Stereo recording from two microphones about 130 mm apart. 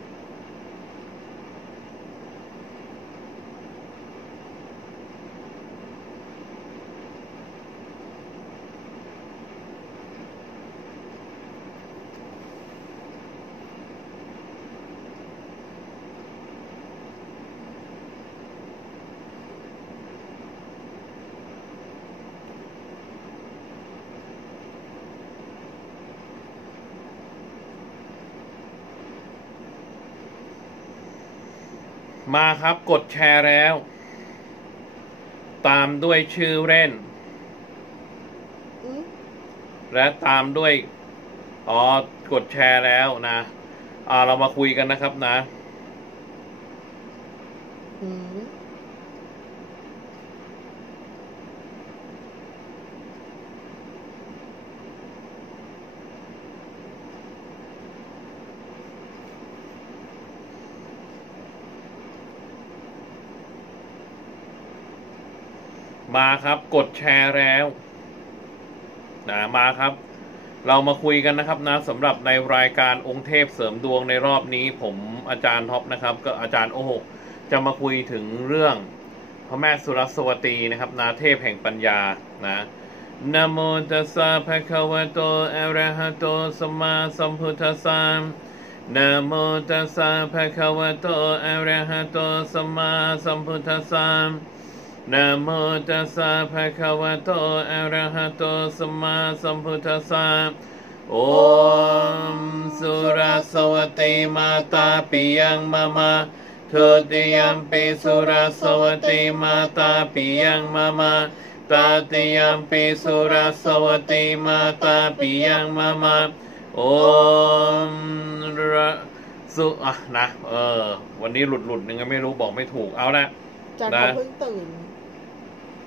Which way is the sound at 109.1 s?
25° left (ahead or behind).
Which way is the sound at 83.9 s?
25° left (ahead or behind).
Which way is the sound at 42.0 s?
25° left (ahead or behind).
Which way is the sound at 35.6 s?
20° left (ahead or behind).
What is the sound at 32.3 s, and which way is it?
Speech, 20° left (ahead or behind).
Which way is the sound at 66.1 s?
20° left (ahead or behind).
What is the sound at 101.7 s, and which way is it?
Mantra, 20° left (ahead or behind).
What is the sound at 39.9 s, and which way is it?
Speech, 25° left (ahead or behind).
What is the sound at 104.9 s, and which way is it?
A man's voice, 25° left (ahead or behind).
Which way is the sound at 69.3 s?
25° left (ahead or behind).